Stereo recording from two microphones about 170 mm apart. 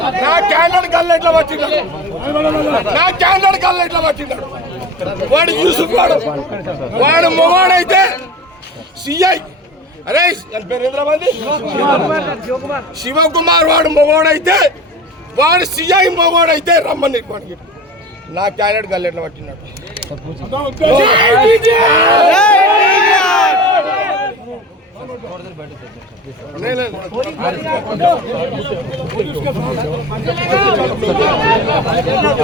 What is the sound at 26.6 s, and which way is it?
A man's voice, 20° right (ahead or behind).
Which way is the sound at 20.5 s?
30° right (ahead or behind).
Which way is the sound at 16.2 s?
25° right (ahead or behind).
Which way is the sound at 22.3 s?
5° left (ahead or behind).